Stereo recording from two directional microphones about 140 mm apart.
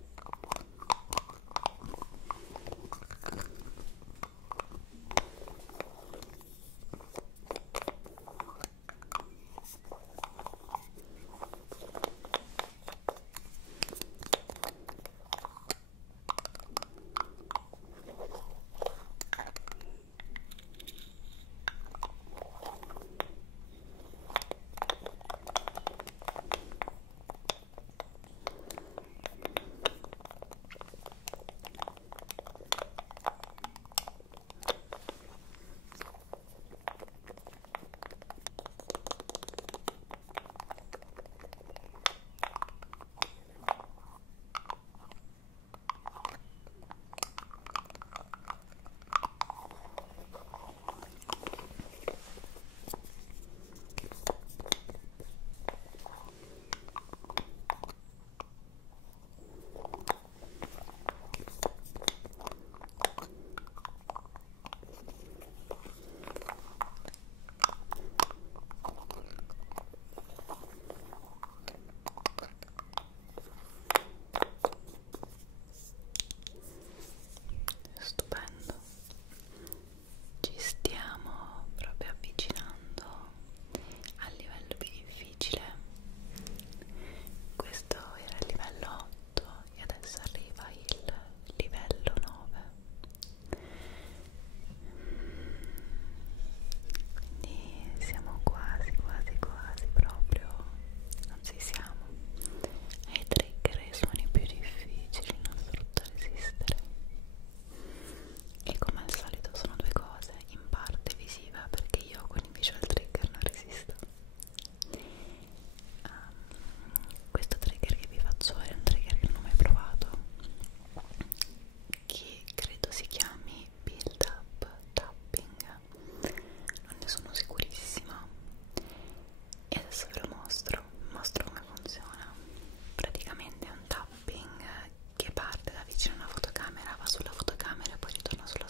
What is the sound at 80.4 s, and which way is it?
Whispering, 25° right (ahead or behind).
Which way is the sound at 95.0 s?
10° left (ahead or behind).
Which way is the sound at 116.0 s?
45° left (ahead or behind).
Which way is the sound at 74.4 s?
25° right (ahead or behind).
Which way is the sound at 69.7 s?
40° right (ahead or behind).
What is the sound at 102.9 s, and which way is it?
Whispering, 50° right (ahead or behind).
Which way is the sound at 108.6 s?
40° left (ahead or behind).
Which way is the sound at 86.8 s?
5° right (ahead or behind).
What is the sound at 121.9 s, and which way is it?
Whispering, 25° right (ahead or behind).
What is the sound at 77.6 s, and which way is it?
Whispering, 25° right (ahead or behind).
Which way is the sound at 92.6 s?
30° left (ahead or behind).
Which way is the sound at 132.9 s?
10° right (ahead or behind).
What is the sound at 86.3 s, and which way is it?
Biting, 25° right (ahead or behind).